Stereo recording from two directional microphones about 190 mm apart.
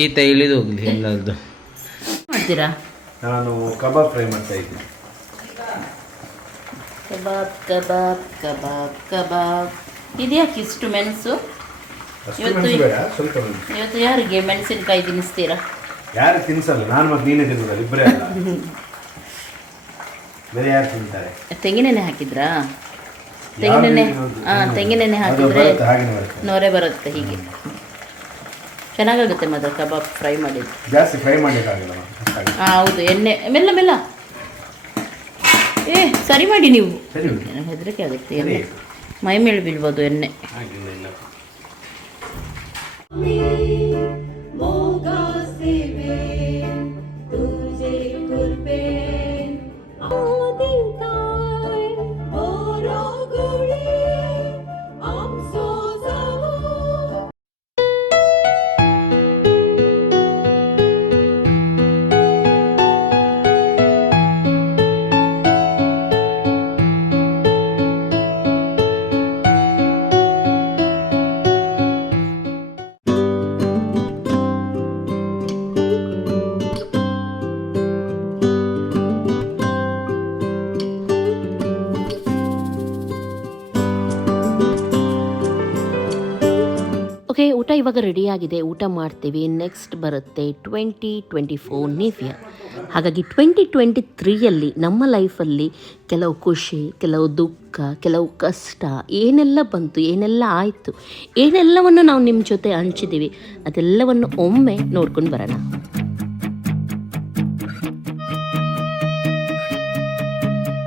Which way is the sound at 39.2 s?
5° right (ahead or behind).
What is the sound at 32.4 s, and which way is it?
Speech, centre (ahead or behind).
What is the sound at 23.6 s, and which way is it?
Speech, 10° right (ahead or behind).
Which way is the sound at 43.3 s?
40° left (ahead or behind).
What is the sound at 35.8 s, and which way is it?
Speech, 10° right (ahead or behind).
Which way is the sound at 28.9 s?
Centre (ahead or behind).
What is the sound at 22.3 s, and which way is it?
Speech, 10° right (ahead or behind).